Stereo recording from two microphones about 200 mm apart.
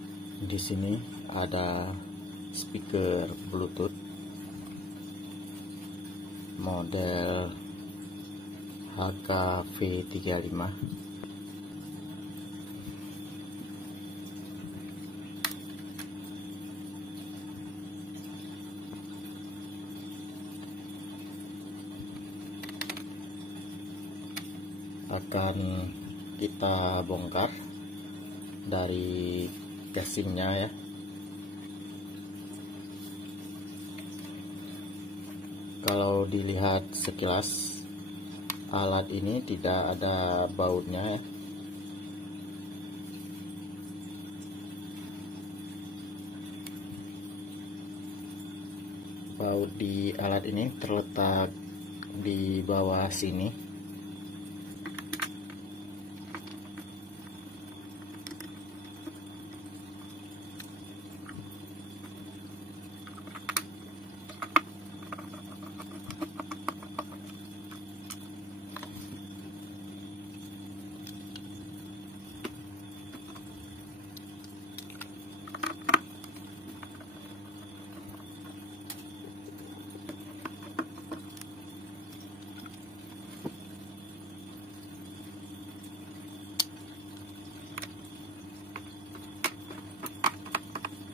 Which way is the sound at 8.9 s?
25° left (ahead or behind).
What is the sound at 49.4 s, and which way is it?
Speech, 40° left (ahead or behind).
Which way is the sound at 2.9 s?
30° left (ahead or behind).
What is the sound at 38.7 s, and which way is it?
Speech, 25° left (ahead or behind).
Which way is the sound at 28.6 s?
30° left (ahead or behind).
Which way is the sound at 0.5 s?
25° left (ahead or behind).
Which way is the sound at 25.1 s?
35° left (ahead or behind).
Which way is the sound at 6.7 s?
25° left (ahead or behind).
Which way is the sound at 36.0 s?
25° left (ahead or behind).